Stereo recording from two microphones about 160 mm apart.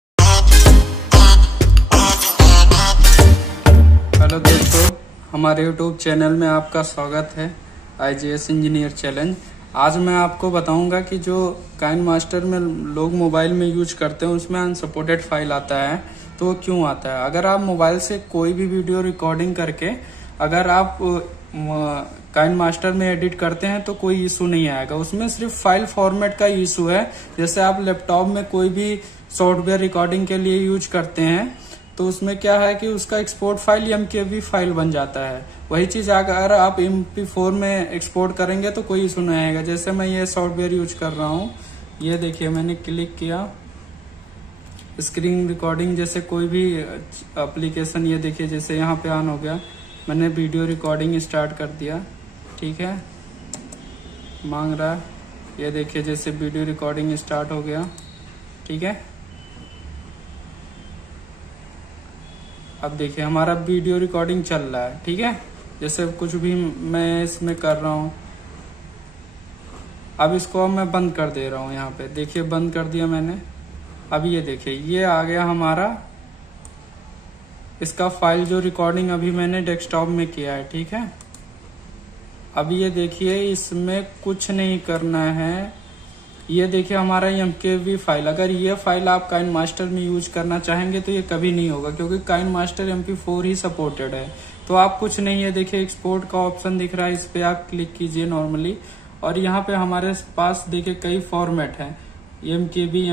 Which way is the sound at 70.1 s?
10° left (ahead or behind).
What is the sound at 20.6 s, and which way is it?
Speech, 15° left (ahead or behind).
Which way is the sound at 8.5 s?
5° left (ahead or behind).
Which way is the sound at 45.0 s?
10° left (ahead or behind).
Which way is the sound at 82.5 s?
10° left (ahead or behind).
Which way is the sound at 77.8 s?
10° left (ahead or behind).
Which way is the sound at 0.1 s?
Centre (ahead or behind).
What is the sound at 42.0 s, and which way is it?
Speech, 15° left (ahead or behind).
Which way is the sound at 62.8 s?
10° left (ahead or behind).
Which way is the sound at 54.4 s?
10° left (ahead or behind).